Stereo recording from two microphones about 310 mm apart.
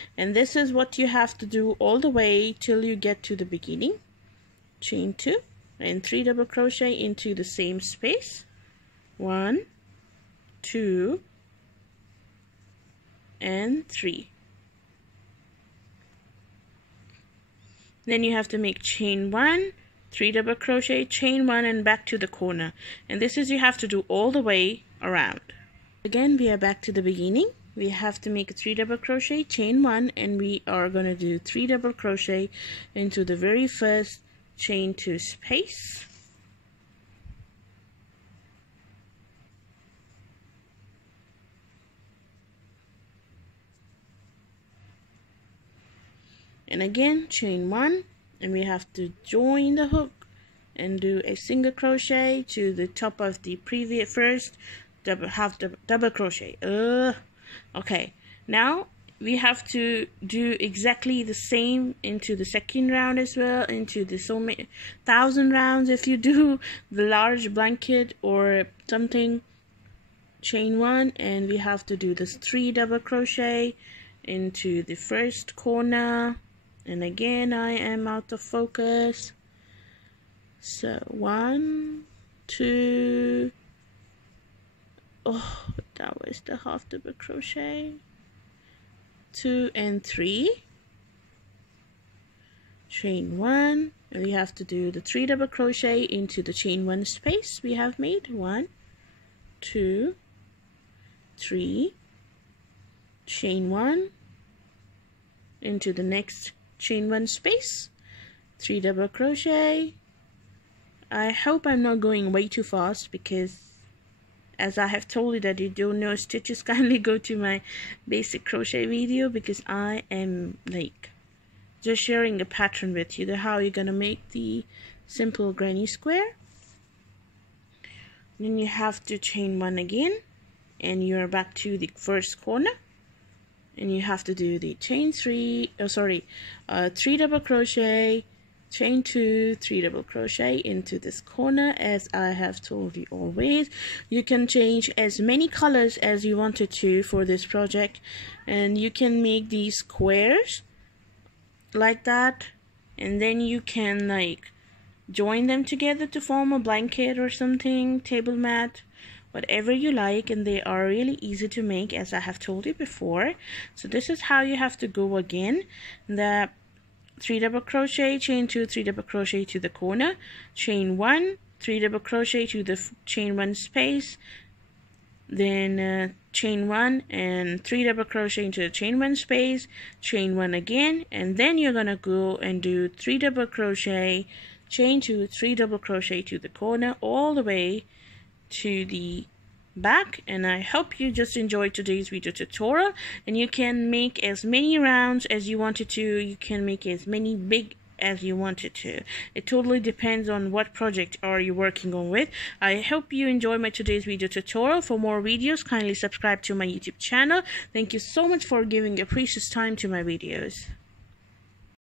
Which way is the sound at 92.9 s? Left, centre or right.
Centre.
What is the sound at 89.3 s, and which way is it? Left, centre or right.
Speech, centre.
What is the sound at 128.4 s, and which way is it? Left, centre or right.
Speech, centre.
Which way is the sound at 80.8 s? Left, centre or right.
Left.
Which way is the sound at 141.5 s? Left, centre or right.
Centre.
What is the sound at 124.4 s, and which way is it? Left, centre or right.
Speech, left.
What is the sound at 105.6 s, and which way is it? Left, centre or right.
Speech, centre.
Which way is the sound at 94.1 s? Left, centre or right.
Centre.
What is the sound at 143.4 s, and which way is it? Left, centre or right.
Speech, centre.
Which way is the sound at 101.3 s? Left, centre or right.
Centre.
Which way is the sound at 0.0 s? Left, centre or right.
Centre.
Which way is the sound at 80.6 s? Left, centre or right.
Centre.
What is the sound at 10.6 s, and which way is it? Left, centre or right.
Speech, centre.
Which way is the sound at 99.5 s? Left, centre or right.
Centre.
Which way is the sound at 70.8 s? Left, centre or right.
Centre.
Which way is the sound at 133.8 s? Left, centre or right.
Centre.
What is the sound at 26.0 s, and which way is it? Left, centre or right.
Speech, centre.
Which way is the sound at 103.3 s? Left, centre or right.
Centre.